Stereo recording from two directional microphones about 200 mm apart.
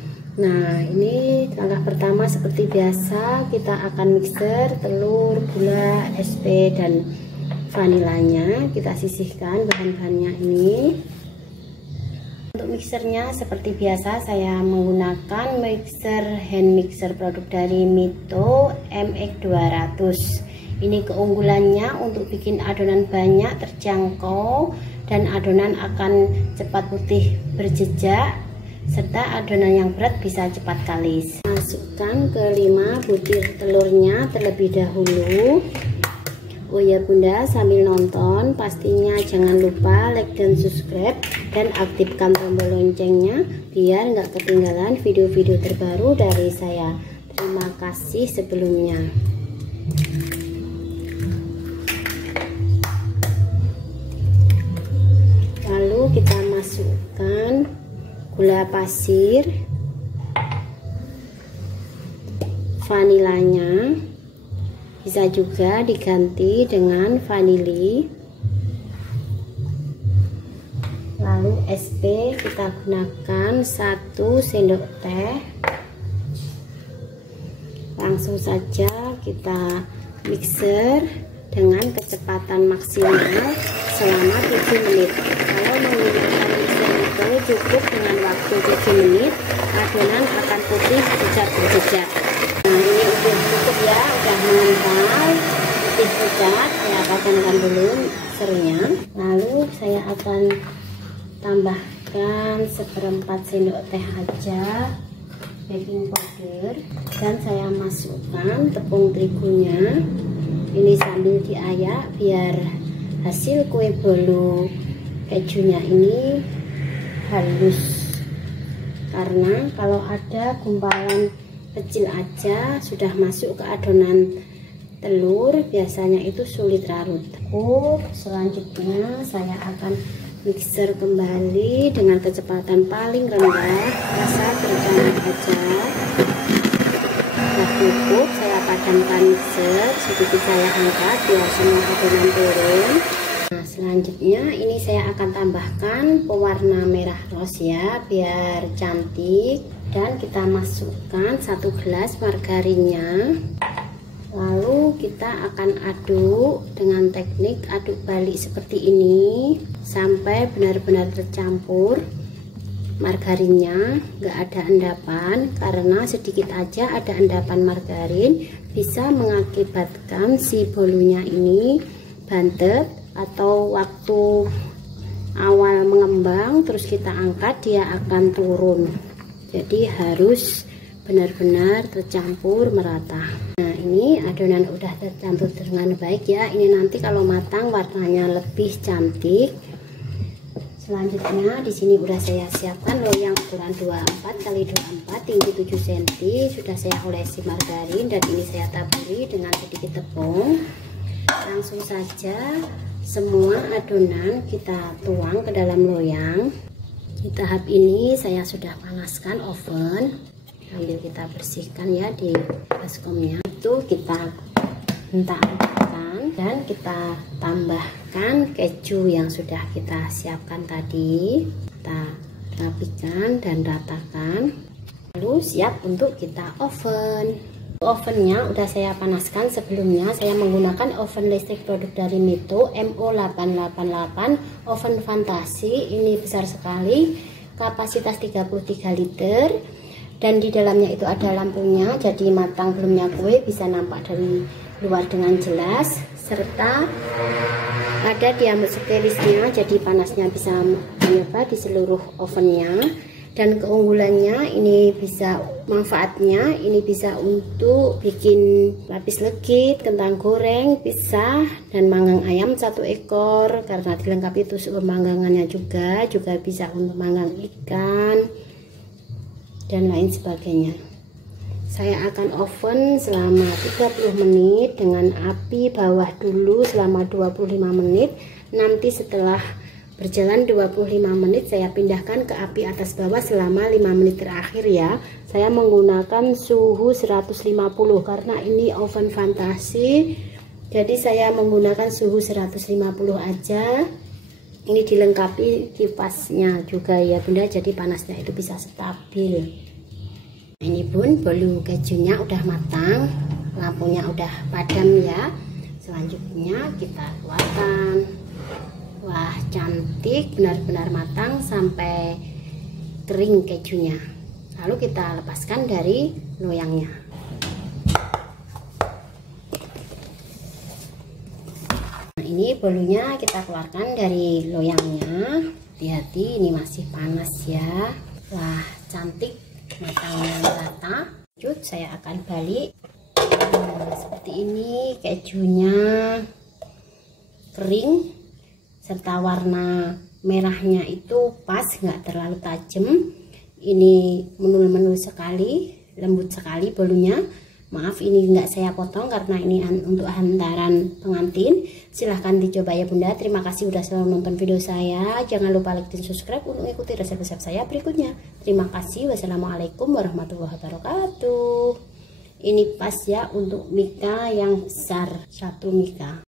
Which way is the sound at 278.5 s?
45° right (ahead or behind).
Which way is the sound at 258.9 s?
35° right (ahead or behind).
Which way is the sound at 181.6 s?
45° left (ahead or behind).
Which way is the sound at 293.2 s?
35° right (ahead or behind).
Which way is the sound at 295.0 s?
45° right (ahead or behind).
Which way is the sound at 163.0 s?
40° left (ahead or behind).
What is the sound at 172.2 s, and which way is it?
Speech, 40° left (ahead or behind).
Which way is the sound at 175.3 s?
40° left (ahead or behind).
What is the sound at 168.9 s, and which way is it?
Speech, 40° left (ahead or behind).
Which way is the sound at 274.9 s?
35° right (ahead or behind).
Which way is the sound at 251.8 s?
45° right (ahead or behind).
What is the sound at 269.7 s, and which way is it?
A woman's voice, 30° right (ahead or behind).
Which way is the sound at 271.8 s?
45° right (ahead or behind).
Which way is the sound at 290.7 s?
35° right (ahead or behind).